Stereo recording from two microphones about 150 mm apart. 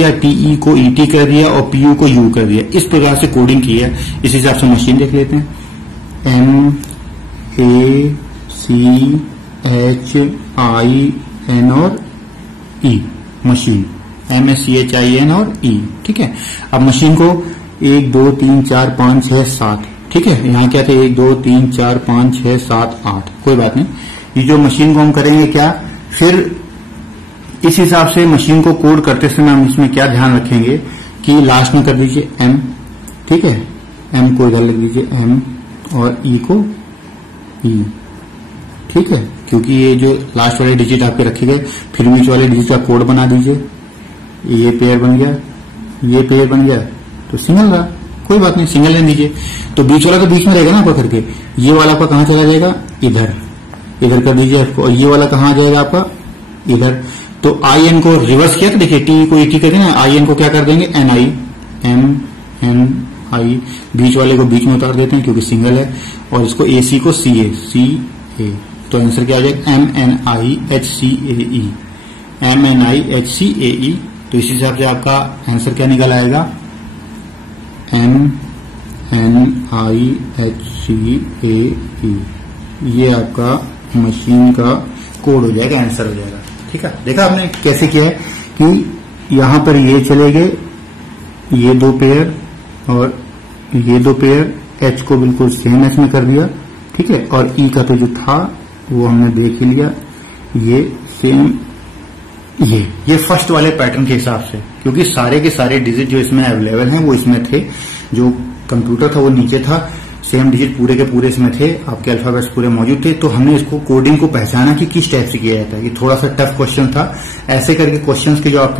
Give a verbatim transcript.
TE को ET कर दिया और पीयू को यू कर दिया, इस प्रकार से कोडिंग की है। इस हिसाब से मशीन देख लेते हैं। M A C H I N और ई, machine, M S C H I N और ई, ठीक है। अब मशीन को एक दो तीन चार पांच छह सात, ठीक है, यहाँ क्या थे, एक दो तीन चार पांच छह सात आठ, कोई बात नहीं। ये जो मशीन को हम करेंगे क्या, फिर इस हिसाब से मशीन को कोड करते समय हम इसमें क्या ध्यान रखेंगे कि लास्ट में कर दीजिए एम, ठीक है, एम को इधर लिख दीजिए एम और ई को ई, ठीक है, क्योंकि ये जो लास्ट वाले डिजिट आपके रखे गए, फिर बीच वाले डिजिट का कोड बना दीजिए। ये पेयर बन गया, ये पेयर बन गया तो सिंगल रहा, कोई बात नहीं, सिंगल लेन दीजिए। तो बीच वाला तो बीच में रहेगा ना आपका करके, ये वाला आपका कहां चला जाएगा, इधर, इधर कर दीजिए, और ये वाला कहां जाएगा आपका, इधर। तो आई एन को रिवर्स किया तो देखिए टी को टी करें ना, आई एन को क्या कर देंगे, एन आई, एम एन आई, बीच वाले को बीच में उतार देते हैं क्योंकि सिंगल है, और इसको ए सी को सी ए, सी ए, तो आंसर क्या आ जाएगा, M N I H C A E, M N I H C ए ई। तो इस हिसाब से आपका आंसर क्या निकल आएगा, M N I H C ए ई, ये आपका मशीन का कोड हो जाएगा, आंसर हो जाएगा, ठीक है। देखा आपने कैसे किया है कि यहां पर ये चले गए, ये दो पेयर और ये दो पेयर, एच को बिल्कुल सेम एच में कर दिया, ठीक है, और ई का तो जो था वो हमने देख ही लिया, ये सेम, ये ये फर्स्ट वाले पैटर्न के हिसाब से, क्योंकि सारे के सारे डिजिट जो इसमें अवेलेबल हैं वो इसमें थे, जो कंप्यूटर था वो नीचे था, सेम डिजिट पूरे के पूरे इसमें थे, आपके अल्फाबेट्स पूरे मौजूद थे। तो हमने इसको कोडिंग को पहचाना कि किस टाइप से किया जाता है। ये थोड़ा सा टफ क्वेश्चन था, ऐसे करके क्वेश्चंस के जो आपके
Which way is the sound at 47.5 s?
30° left (ahead or behind).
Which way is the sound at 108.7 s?
20° left (ahead or behind).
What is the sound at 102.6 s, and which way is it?
A man's voice, 25° left (ahead or behind).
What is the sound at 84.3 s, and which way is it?
A man's voice, 35° left (ahead or behind).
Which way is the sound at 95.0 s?
20° left (ahead or behind).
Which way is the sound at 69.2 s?
40° left (ahead or behind).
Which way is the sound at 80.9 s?
35° left (ahead or behind).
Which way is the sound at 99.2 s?
25° left (ahead or behind).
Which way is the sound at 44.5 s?
30° left (ahead or behind).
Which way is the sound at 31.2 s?
30° left (ahead or behind).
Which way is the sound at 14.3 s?
35° left (ahead or behind).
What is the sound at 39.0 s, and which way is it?
Speech, 35° left (ahead or behind).